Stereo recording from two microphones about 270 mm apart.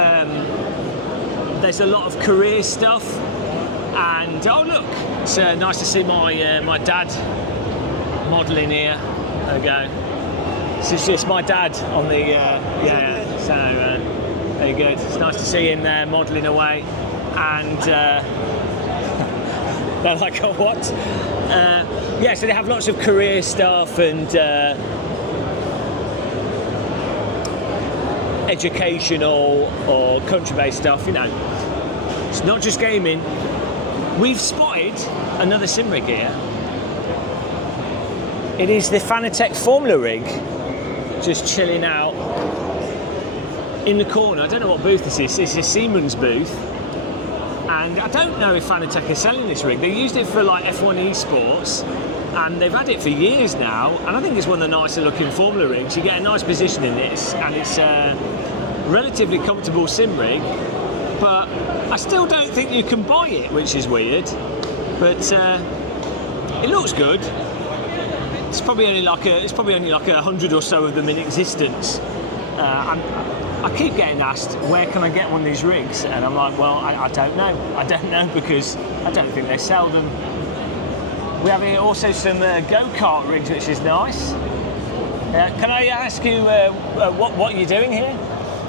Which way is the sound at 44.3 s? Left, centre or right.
Left.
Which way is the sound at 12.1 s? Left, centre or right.
Left.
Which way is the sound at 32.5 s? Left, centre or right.
Left.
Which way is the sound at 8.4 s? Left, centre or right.
Left.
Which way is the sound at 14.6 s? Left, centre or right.
Left.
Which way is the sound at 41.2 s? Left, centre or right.
Left.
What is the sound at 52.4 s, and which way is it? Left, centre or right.
Speech, left.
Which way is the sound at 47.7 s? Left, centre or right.
Left.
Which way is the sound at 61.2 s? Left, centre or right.
Left.